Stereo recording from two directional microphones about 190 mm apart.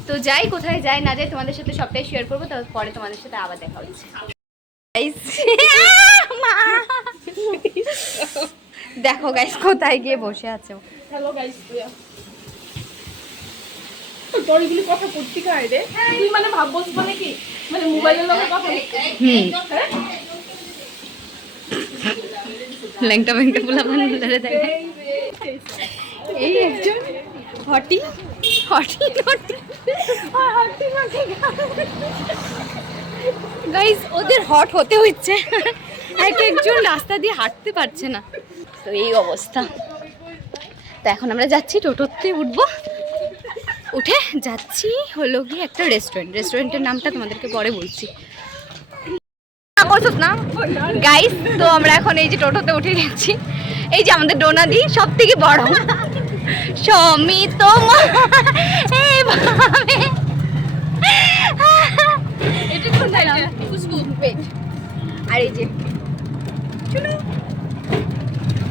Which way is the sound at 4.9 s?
5° left (ahead or behind).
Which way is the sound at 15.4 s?
45° right (ahead or behind).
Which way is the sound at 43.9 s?
5° right (ahead or behind).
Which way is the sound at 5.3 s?
20° left (ahead or behind).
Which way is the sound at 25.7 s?
35° right (ahead or behind).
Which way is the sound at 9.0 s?
Centre (ahead or behind).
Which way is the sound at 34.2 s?
15° right (ahead or behind).